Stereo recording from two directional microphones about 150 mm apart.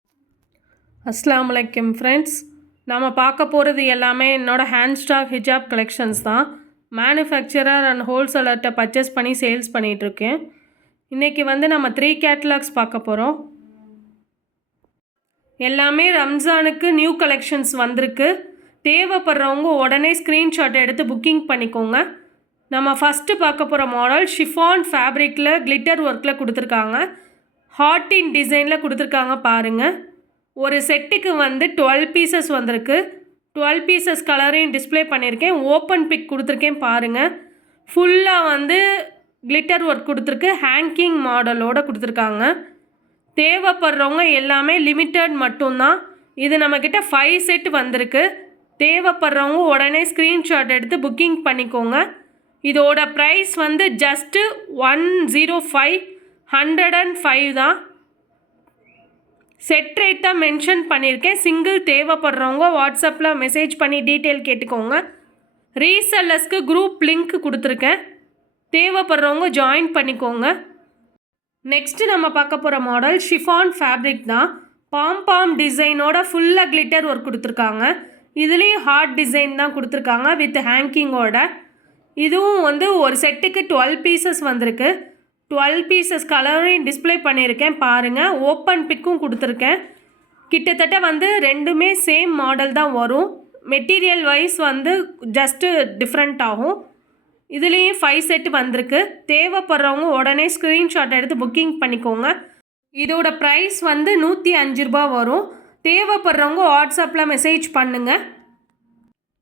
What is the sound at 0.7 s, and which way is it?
A woman's voice, 20° right (ahead or behind).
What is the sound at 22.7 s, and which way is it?
A woman's voice, 10° right (ahead or behind).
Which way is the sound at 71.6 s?
25° right (ahead or behind).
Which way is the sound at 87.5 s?
20° right (ahead or behind).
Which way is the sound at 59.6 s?
10° right (ahead or behind).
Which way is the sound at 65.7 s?
5° right (ahead or behind).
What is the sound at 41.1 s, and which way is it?
A woman's voice, centre (ahead or behind).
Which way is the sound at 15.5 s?
20° right (ahead or behind).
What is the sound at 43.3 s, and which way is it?
A woman's voice, 10° right (ahead or behind).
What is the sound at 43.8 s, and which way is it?
A woman's voice, 10° right (ahead or behind).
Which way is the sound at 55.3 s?
5° right (ahead or behind).